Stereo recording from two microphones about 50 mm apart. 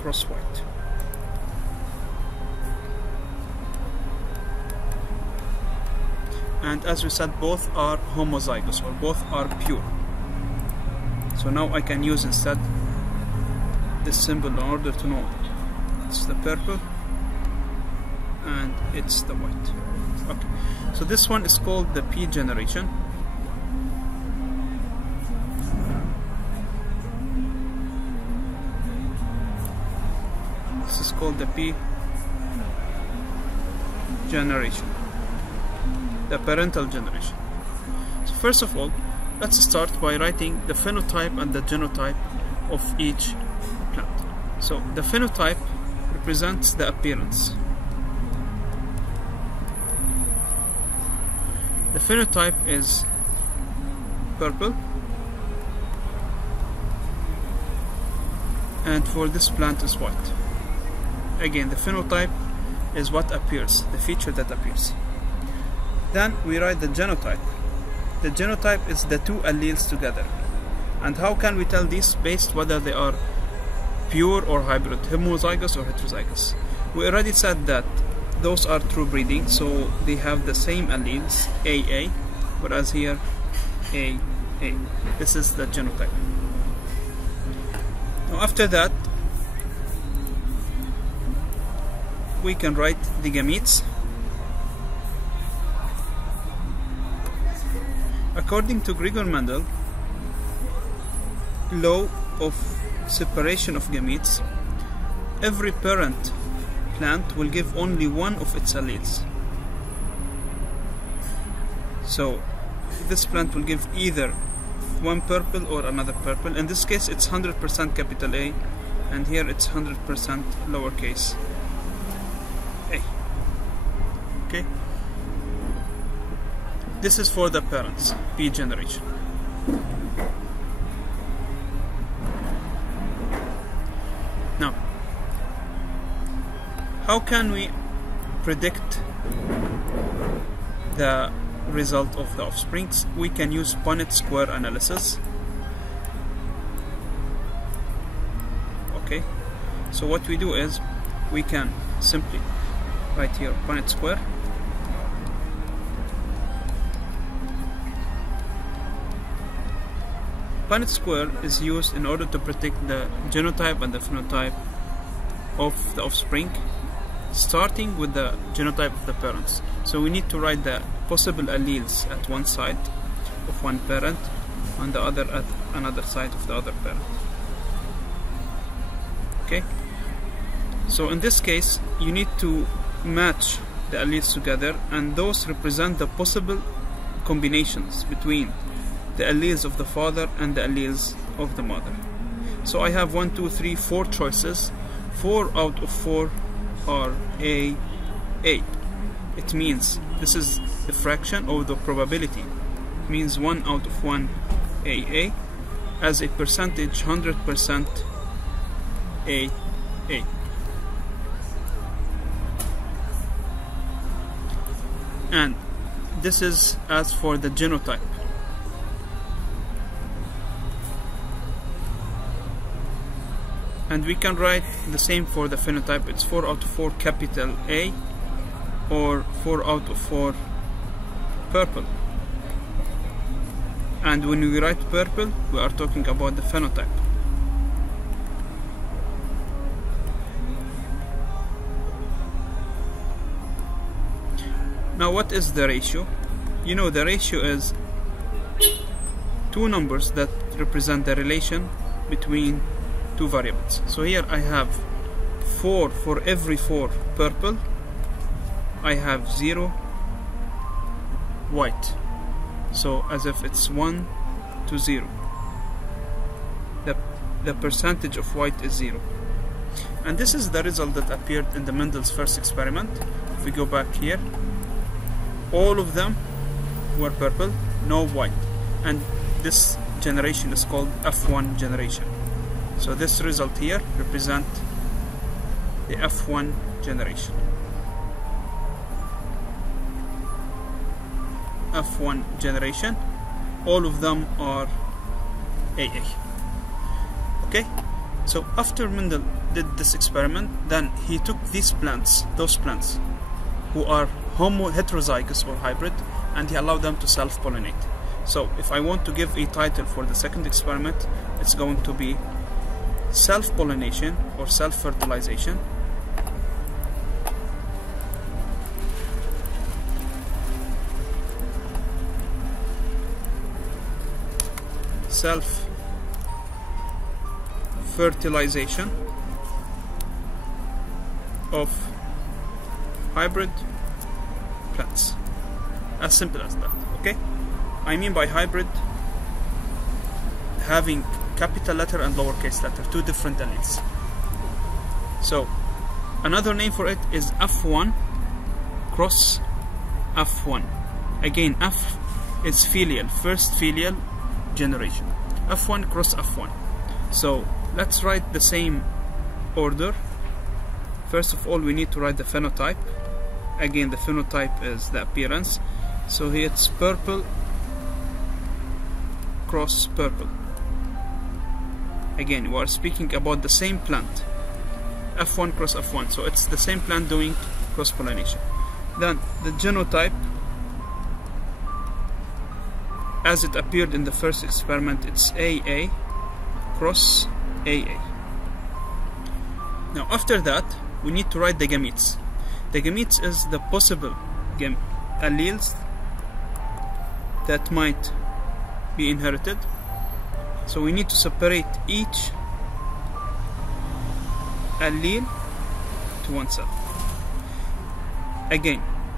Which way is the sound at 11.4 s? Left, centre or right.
Centre.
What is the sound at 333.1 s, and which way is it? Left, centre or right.
Speech, centre.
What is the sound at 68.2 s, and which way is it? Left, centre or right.
Speech, centre.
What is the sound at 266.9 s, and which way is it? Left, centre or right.
Speech, centre.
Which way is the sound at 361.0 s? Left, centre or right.
Left.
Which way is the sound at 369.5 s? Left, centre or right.
Centre.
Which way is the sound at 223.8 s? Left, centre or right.
Centre.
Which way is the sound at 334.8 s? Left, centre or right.
Centre.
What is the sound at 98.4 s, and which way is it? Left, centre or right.
Speech, centre.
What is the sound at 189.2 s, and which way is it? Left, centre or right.
Speech, centre.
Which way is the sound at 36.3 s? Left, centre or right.
Centre.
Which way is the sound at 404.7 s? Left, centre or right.
Centre.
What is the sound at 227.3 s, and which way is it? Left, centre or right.
Speech, centre.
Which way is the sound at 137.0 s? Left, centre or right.
Centre.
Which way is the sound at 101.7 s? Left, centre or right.
Centre.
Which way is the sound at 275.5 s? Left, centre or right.
Centre.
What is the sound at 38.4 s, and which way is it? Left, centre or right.
Speech, centre.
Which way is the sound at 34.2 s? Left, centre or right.
Centre.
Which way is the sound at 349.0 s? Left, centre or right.
Left.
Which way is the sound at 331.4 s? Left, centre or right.
Centre.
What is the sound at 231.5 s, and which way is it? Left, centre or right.
Speech, centre.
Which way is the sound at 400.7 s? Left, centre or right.
Centre.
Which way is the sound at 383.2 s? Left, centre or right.
Centre.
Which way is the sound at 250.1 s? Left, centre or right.
Centre.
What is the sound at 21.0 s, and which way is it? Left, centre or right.
Speech, left.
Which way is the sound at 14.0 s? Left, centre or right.
Centre.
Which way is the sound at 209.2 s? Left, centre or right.
Centre.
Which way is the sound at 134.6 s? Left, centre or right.
Centre.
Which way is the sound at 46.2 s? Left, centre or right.
Centre.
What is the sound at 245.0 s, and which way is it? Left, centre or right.
Speech, centre.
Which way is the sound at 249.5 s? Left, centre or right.
Centre.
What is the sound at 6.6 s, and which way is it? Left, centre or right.
Speech, centre.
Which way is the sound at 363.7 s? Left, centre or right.
Left.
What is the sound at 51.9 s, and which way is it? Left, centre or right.
Speech, left.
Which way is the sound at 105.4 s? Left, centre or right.
Centre.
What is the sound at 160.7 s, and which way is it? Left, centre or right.
Speech, centre.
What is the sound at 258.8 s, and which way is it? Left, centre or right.
Speech, centre.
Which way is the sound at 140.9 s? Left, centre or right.
Centre.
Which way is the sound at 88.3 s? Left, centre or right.
Centre.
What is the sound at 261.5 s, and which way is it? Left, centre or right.
Speech, left.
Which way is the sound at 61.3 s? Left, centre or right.
Centre.